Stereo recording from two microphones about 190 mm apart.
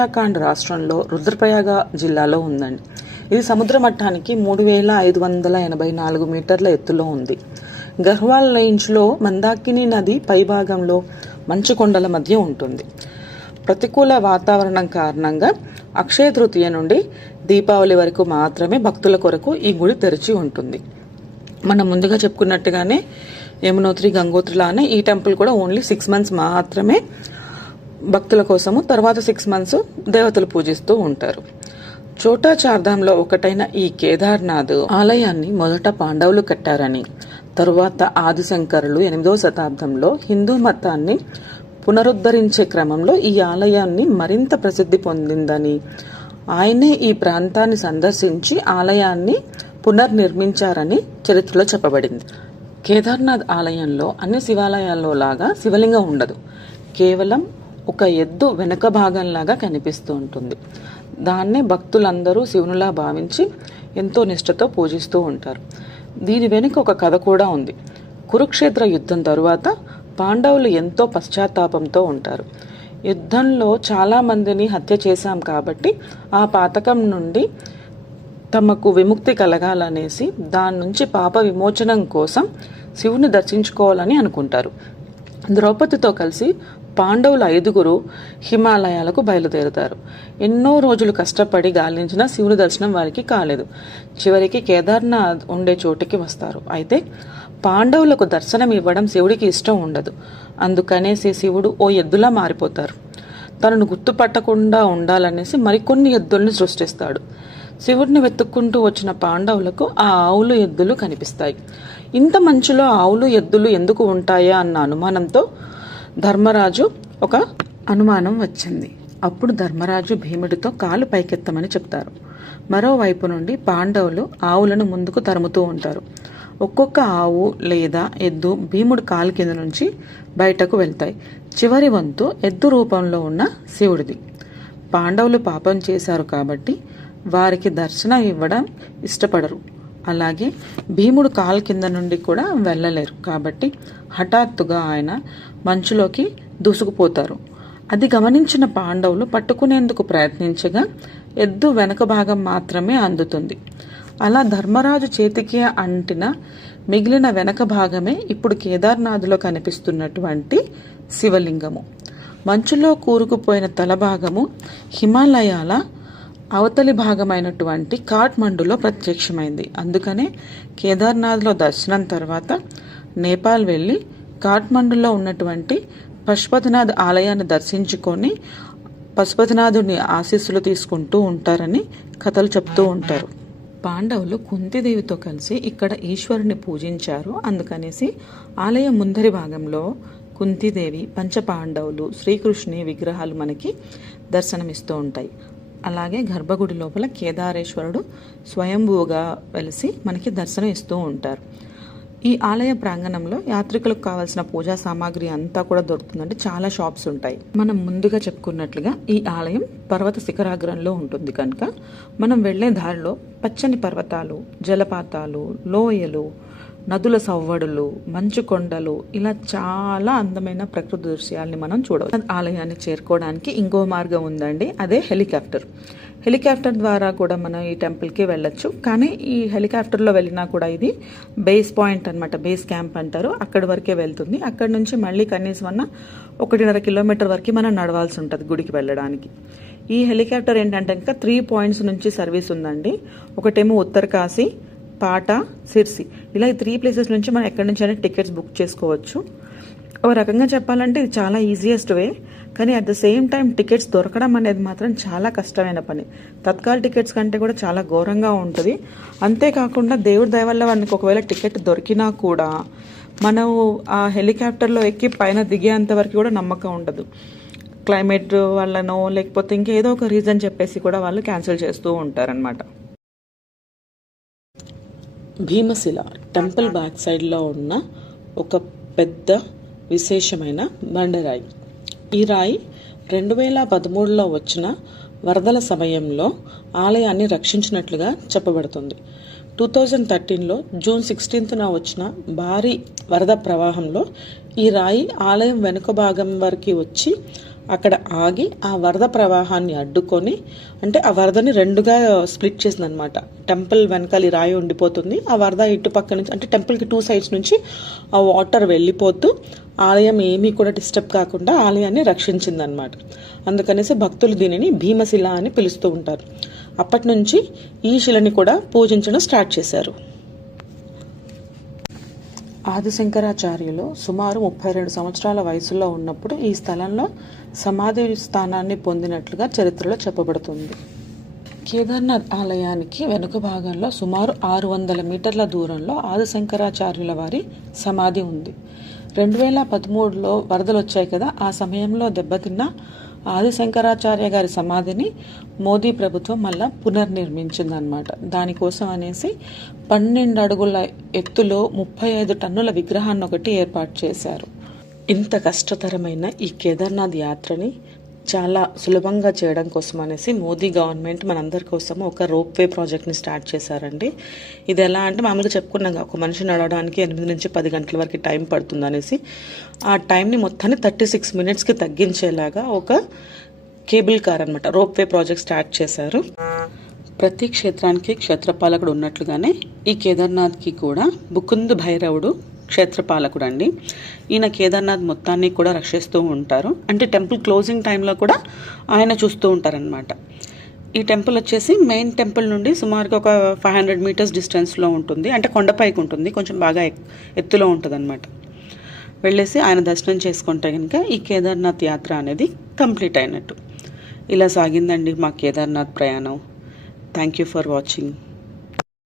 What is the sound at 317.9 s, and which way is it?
Speech, 25° left (ahead or behind).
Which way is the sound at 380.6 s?
50° left (ahead or behind).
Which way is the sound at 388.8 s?
50° left (ahead or behind).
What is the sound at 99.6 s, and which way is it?
Speech, 25° left (ahead or behind).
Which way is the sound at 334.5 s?
20° left (ahead or behind).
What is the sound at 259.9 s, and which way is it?
Speech, 10° left (ahead or behind).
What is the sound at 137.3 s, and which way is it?
A woman's voice, 20° left (ahead or behind).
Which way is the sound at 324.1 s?
10° left (ahead or behind).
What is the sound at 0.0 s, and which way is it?
A woman's voice, 15° left (ahead or behind).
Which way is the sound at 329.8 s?
30° left (ahead or behind).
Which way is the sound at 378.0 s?
50° left (ahead or behind).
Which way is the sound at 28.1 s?
15° left (ahead or behind).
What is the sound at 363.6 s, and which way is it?
Speech, 25° left (ahead or behind).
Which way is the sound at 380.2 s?
30° left (ahead or behind).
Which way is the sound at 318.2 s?
25° left (ahead or behind).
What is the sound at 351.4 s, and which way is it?
Speech, 35° left (ahead or behind).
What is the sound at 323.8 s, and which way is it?
Speech, 35° left (ahead or behind).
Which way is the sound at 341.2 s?
35° left (ahead or behind).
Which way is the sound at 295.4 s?
25° left (ahead or behind).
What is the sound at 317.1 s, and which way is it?
A woman's voice, 65° left (ahead or behind).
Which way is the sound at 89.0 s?
20° left (ahead or behind).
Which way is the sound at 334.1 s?
40° left (ahead or behind).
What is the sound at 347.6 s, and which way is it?
Speech, 30° left (ahead or behind).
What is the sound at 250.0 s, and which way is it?
Speech, 5° left (ahead or behind).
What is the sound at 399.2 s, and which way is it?
A woman's voice, 45° left (ahead or behind).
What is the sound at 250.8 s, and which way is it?
A woman's voice, centre (ahead or behind).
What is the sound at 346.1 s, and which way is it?
Speech, 35° left (ahead or behind).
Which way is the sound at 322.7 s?
15° left (ahead or behind).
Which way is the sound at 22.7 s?
20° left (ahead or behind).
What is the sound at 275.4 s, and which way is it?
A woman's voice, 25° left (ahead or behind).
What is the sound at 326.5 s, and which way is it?
A woman's voice, 10° left (ahead or behind).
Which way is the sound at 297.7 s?
30° left (ahead or behind).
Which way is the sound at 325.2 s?
25° left (ahead or behind).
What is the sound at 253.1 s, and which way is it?
Speech, 5° right (ahead or behind).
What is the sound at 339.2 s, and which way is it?
A woman's voice, 25° left (ahead or behind).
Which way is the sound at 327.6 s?
30° left (ahead or behind).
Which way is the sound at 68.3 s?
20° left (ahead or behind).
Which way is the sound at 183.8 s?
5° left (ahead or behind).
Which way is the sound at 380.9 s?
40° left (ahead or behind).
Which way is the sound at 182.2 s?
15° left (ahead or behind).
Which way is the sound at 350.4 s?
25° left (ahead or behind).